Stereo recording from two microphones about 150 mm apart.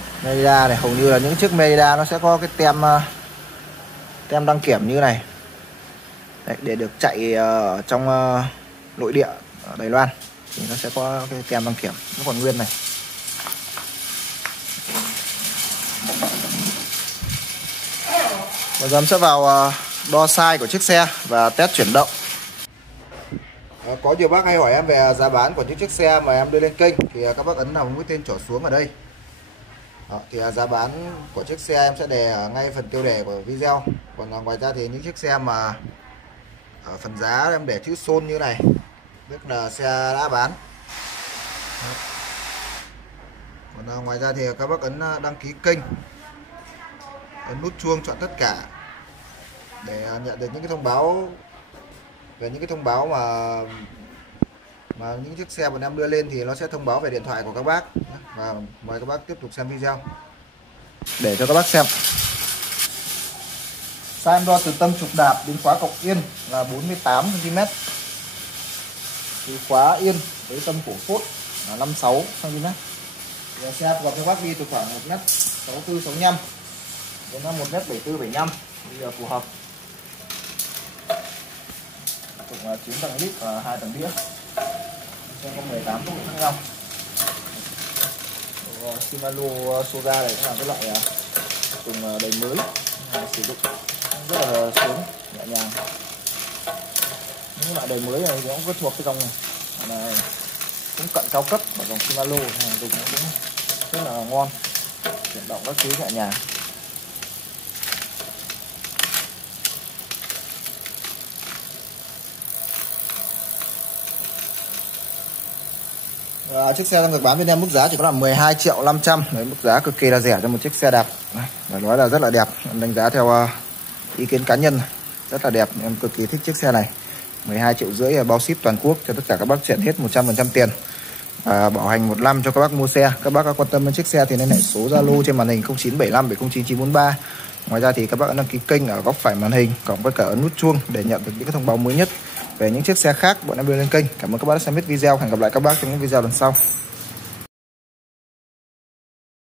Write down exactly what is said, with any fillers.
Merida này, hầu như là những chiếc Merida nó sẽ có cái tem tem đăng kiểm như này. Đấy, để được chạy ở trong nội địa ở Đài Loan thì nó sẽ có cái tem đăng kiểm, nó còn nguyên này. Bây giờ em sẽ vào đo size của chiếc xe và test chuyển động. Có nhiều bác hay hỏi em về giá bán của những chiếc xe mà em đưa lên kênh thì các bác ấn vào mũi tên trỏ xuống ở đây. Đó, thì giá bán của chiếc xe em sẽ đề ngay phần tiêu đề của video. Còn ngoài ra thì những chiếc xe mà ở phần giá em để chữ Son như này, tức là xe đã bán. Đó. Còn ngoài ra thì các bác ấn đăng ký kênh, ấn nút chuông chọn tất cả để nhận được những cái thông báo về những cái thông báo mà mà những chiếc xe bọn em đưa lên thì nó sẽ thông báo về điện thoại của các bác. Và mời các bác tiếp tục xem video để cho các bác xem. Size em đo từ tâm trục đạp đến khóa cọc yên là bốn mươi tám xăng ti mét, từ khóa yên tới tâm cổ phốt là năm mươi sáu xăng ti mét. Thì xe của các bác đi từ khoảng một mét sáu mươi tư sáu mươi lăm đến một mét bảy mươi tư bảy mươi lăm bây giờ phù hợp. Trục chín tầng lít và hai tầng đĩa. Xe có mười tám tốc độ khác nhau. Shimano Soga này cũng là cái loại dùng đầy mới, sử dụng rất là sướng, nhẹ nhàng. Những loại đầy mới này cũng có thuộc cái dòng này là cũng cận cao cấp của dòng Shimano này, dùng cũng rất là ngon, chuyển động các thứ nhẹ nhàng. Và chiếc xe đang được bán bên em mức giá chỉ có là mười hai triệu năm trăm. Đấy, mức giá cực kỳ là rẻ cho một chiếc xe đạp. Và nói là rất là đẹp. Em đánh giá theo ý kiến cá nhân rất là đẹp. Em cực kỳ thích chiếc xe này. mười hai triệu rưỡi bao ship toàn quốc cho tất cả các bác, chuyển hết một trăm phần trăm tiền. À, bảo hành một năm cho các bác mua xe. Các bác có quan tâm đến chiếc xe thì liên hệ số Zalo trên màn hình không chín bảy năm bảy không chín chín bốn ba. Ngoài ra thì các bác ấn đăng ký kênh ở góc phải màn hình cộng với cả ấn nút chuông để nhận được những cái thông báo mới nhất về những chiếc xe khác bọn em đưa lên kênh. Cảm ơn các bác đã xem hết video. Hẹn gặp lại các bác trong những video lần sau.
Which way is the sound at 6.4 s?
5° right (ahead or behind).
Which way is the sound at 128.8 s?
10° left (ahead or behind).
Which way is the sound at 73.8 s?
65° right (ahead or behind).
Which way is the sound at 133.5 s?
25° right (ahead or behind).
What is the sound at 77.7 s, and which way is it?
Speech, 20° right (ahead or behind).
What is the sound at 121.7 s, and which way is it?
Speech, 10° left (ahead or behind).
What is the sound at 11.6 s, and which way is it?
Speech, 5° left (ahead or behind).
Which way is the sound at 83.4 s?
10° right (ahead or behind).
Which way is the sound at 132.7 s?
10° left (ahead or behind).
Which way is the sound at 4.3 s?
Centre (ahead or behind).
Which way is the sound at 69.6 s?
35° right (ahead or behind).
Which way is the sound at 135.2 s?
5° right (ahead or behind).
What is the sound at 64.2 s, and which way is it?
Speech, 10° right (ahead or behind).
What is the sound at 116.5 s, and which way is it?
Speech, 50° right (ahead or behind).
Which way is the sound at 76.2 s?
50° right (ahead or behind).